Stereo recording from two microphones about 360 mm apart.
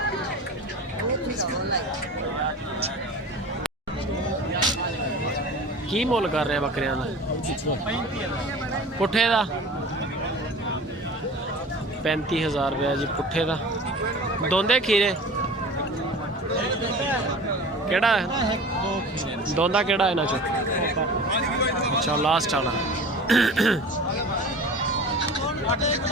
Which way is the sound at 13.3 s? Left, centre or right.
Centre.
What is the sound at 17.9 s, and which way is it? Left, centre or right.
Speech, centre.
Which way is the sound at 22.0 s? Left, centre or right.
Centre.